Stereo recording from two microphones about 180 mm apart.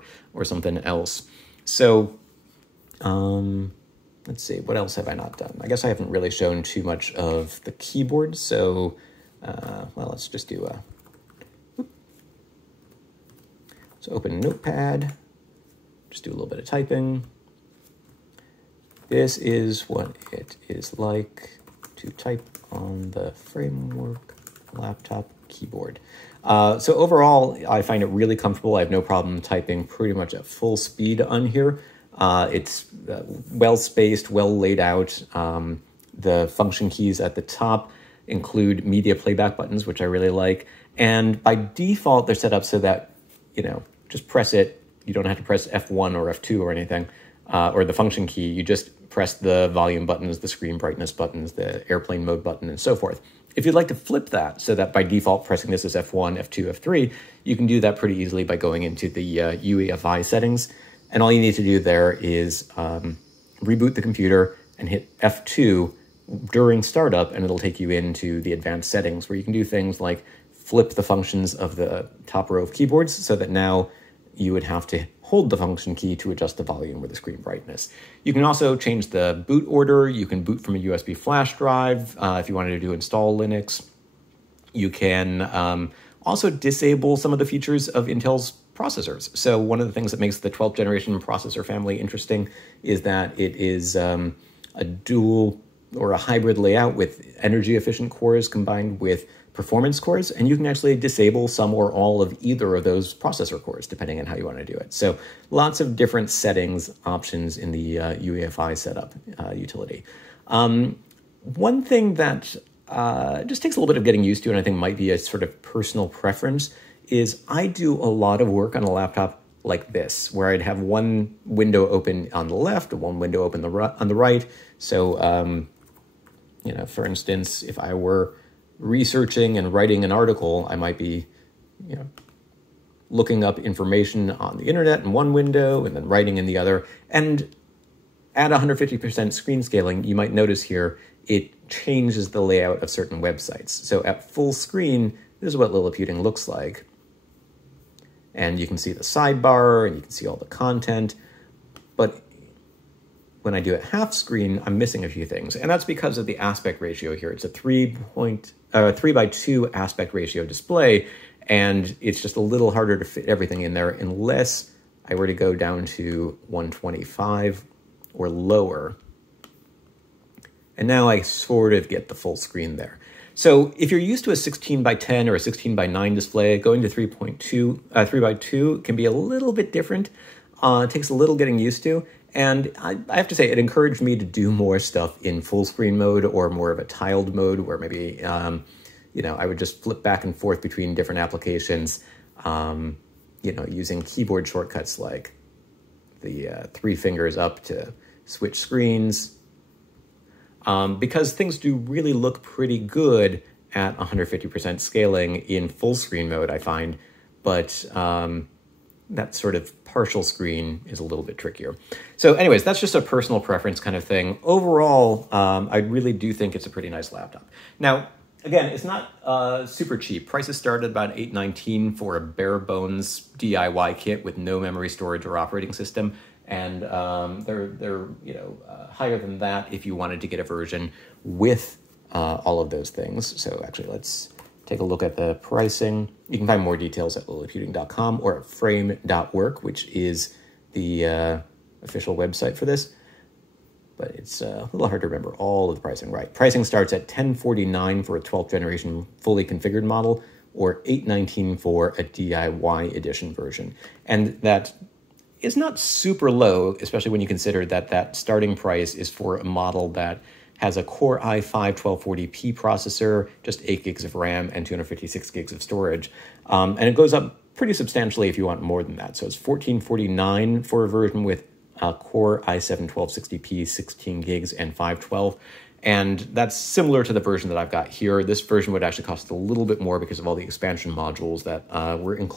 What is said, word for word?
or something else. So, um, let's see, what else have I not done? I guess I haven't really shown too much of the keyboard, so, uh, well, let's just do a, whoop. So open Notepad, just do a little bit of typing. This is what it is like to type on the Framework laptop keyboard. Uh, so overall, I find it really comfortable. I have no problem typing pretty much at full speed on here. Uh, it's uh, well-spaced, well laid out. Um, the function keys at the top include media playback buttons, which I really like. And by default, they're set up so that, you know, just press it. You don't have to press F one or F two or anything, uh, or the function key. You just press the volume buttons, the screen brightness buttons, the airplane mode button, and so forth. If you'd like to flip that so that by default pressing this is F one, F two, F three, you can do that pretty easily by going into the uh, U E F I settings. And all you need to do there is um, reboot the computer and hit F two during startup, and it'll take you into the advanced settings where you can do things like flip the functions of the top row of keyboards so that now you would have to hold the function key to adjust the volume or the screen brightness. You can also change the boot order. You can boot from a U S B flash drive uh, if you wanted to do install Linux. You can um, also disable some of the features of Intel's processors. So one of the things that makes the twelfth generation processor family interesting is that it is um, a dual or a hybrid layout with energy efficient cores combined with performance cores, and you can actually disable some or all of either of those processor cores, depending on how you want to do it. So lots of different settings options in the uh, U E F I setup uh, utility. Um, one thing that uh, just takes a little bit of getting used to, and I think might be a sort of personal preference, is I do a lot of work on a laptop like this, where I'd have one window open on the left, one window open the on the right. So, um, you know, for instance, if I were researching and writing an article, I might be, you know, looking up information on the internet in one window and then writing in the other. And at one hundred fifty percent screen scaling, you might notice here, it changes the layout of certain websites. So at full screen, this is what Liliputing looks like. And you can see the sidebar and you can see all the content. But when I do it half screen, I'm missing a few things. And that's because of the aspect ratio here. It's a three point, uh, three by two aspect ratio display. And it's just a little harder to fit everything in there unless I were to go down to one twenty-five or lower. And now I sort of get the full screen there. So if you're used to a sixteen by ten or a sixteen by nine display, going to three point two, uh, three by two can be a little bit different. Uh, it takes a little getting used to. And I, I have to say, it encouraged me to do more stuff in full screen mode or more of a tiled mode where maybe, um, you know, I would just flip back and forth between different applications, um, you know, using keyboard shortcuts like the uh, three fingers up to switch screens. Um, because things do really look pretty good at one hundred fifty percent scaling in full screen mode, I find, but um, that sort of partial screen is a little bit trickier. So anyways, that's just a personal preference kind of thing. Overall, um, I really do think it's a pretty nice laptop. Now, again, it's not uh, super cheap. Prices start at about eight nineteen for a bare bones D I Y kit with no memory storage or operating system. And um, they're, they're you know, uh, higher than that if you wanted to get a version with uh, all of those things. So actually, let's take a look at the pricing. You can find more details at liliputing dot com or at frame dot work, which is the uh, official website for this. But it's uh, a little hard to remember all of the pricing. Right, pricing starts at ten forty-nine for a twelfth generation fully configured model, or eight nineteen for a D I Y edition version. And that is not super low, especially when you consider that that starting price is for a model that has a Core i five twelve forty p processor, just eight gigs of RAM, and two hundred fifty-six gigs of storage. Um, and it goes up pretty substantially if you want more than that. So it's fourteen forty-nine for a version with a Core i seven twelve sixty p, sixteen gigs, and five twelve. And that's similar to the version that I've got here. This version would actually cost a little bit more because of all the expansion modules that uh, were included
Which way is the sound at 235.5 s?
20° left (ahead or behind).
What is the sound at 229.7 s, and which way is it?
Speech, 5° left (ahead or behind).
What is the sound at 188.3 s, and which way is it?
Speech, 15° left (ahead or behind).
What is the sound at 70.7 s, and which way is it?
Speech, 15° left (ahead or behind).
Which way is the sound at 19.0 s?
20° left (ahead or behind).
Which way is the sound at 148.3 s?
15° left (ahead or behind).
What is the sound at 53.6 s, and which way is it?
Speech, centre (ahead or behind).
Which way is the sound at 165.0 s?
15° left (ahead or behind).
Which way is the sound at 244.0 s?
15° left (ahead or behind).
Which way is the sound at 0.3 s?
10° right (ahead or behind).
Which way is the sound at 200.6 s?
5° left (ahead or behind).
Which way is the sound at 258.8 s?
5° left (ahead or behind).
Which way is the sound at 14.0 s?
20° left (ahead or behind).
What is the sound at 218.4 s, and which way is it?
Speech, 15° left (ahead or behind).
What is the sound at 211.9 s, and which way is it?
Speech, 10° left (ahead or behind).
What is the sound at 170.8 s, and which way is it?
Speech, 15° left (ahead or behind).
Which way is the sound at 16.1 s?
30° left (ahead or behind).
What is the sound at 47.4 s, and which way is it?
Speech, 10° left (ahead or behind).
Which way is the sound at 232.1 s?
20° left (ahead or behind).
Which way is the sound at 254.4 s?
5° right (ahead or behind).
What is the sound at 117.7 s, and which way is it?
Speech, 15° left (ahead or behind).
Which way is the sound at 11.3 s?
25° left (ahead or behind).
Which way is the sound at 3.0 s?
20° left (ahead or behind).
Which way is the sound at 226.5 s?
20° left (ahead or behind).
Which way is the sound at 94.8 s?
20° left (ahead or behind).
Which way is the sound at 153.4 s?
15° left (ahead or behind).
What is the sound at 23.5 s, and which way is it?
Speech, 20° left (ahead or behind).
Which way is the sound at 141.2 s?
15° left (ahead or behind).